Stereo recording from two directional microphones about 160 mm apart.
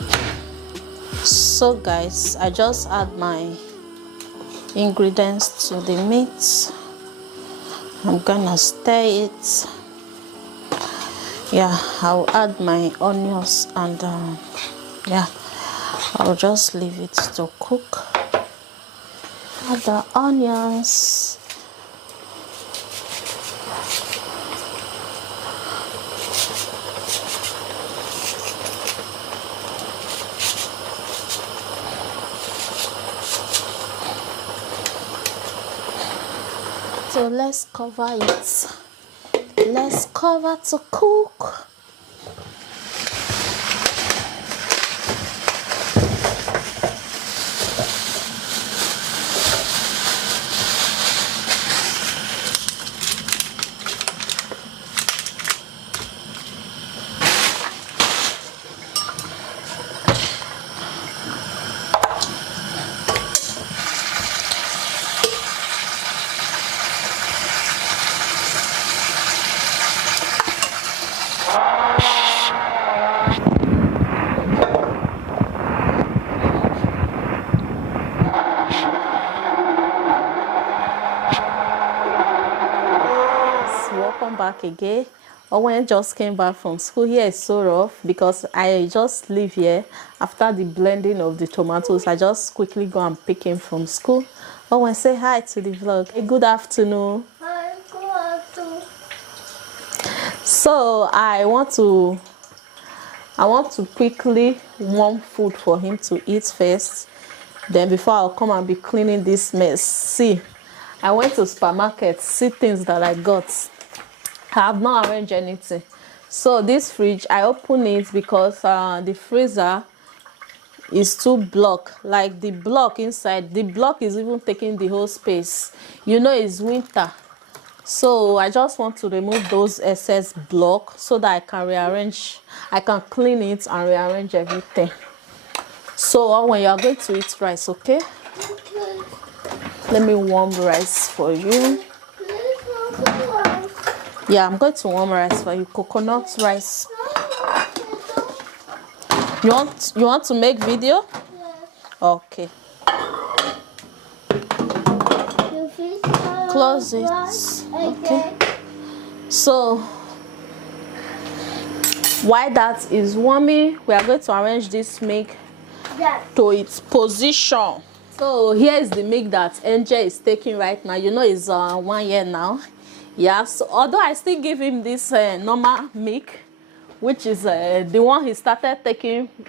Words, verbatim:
So guys, I just add my ingredients to the meat. I'm gonna stir it. Yeah, I'll add my onions and um, yeah, I'll just leave it to cook. Add the onions. So let's cover it. Let's cover to cook. Welcome back again. Owen just came back from school. Here is so rough because I just leave here after the blending of the tomatoes. I just quickly go and pick him from school. Owen, say hi to the vlog. Hey, good afternoon. Hi, good afternoon. So I want to I want to quickly warm food for him to eat first. Then before I'll come and be cleaning this mess. See, I went to supermarket, see things that I got. I have not arranged anything. So this fridge, I open it because uh, the freezer is too blocked. Like the block inside, the block is even taking the whole space. You know, it's winter. So I just want to remove those excess block so that I can rearrange. I can clean it and rearrange everything. So when you are going to eat rice, okay? Okay. Let me warm rice for you. Yeah, I'm going to warm rice for you. Coconut rice. You want you want to make video? Okay. Close it. Okay. So while that is warming, we are going to arrange this milk to its position. So here is the milk that Angel is taking right now. You know, it's uh, one year now. Yeah, so although I still give him this uh, normal milk, which is uh, the one he started taking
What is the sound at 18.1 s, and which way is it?
Dishes, 15° right (ahead or behind).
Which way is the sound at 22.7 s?
10° right (ahead or behind).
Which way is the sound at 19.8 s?
30° right (ahead or behind).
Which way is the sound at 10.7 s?
10° right (ahead or behind).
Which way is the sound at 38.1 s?
10° right (ahead or behind).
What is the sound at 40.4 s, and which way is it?
Speech, 30° right (ahead or behind).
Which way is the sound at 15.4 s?
10° right (ahead or behind).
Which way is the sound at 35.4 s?
15° right (ahead or behind).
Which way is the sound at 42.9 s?
10° right (ahead or behind).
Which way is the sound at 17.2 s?
30° right (ahead or behind).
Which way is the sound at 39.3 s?
10° right (ahead or behind).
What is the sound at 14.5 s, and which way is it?
Music, 10° right (ahead or behind).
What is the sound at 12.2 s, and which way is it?
A woman's voice, 10° right (ahead or behind).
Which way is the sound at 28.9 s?
15° right (ahead or behind).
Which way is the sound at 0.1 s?
10° right (ahead or behind).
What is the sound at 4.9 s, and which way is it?
A woman's voice, 10° right (ahead or behind).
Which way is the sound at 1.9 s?
10° right (ahead or behind).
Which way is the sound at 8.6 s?
10° right (ahead or behind).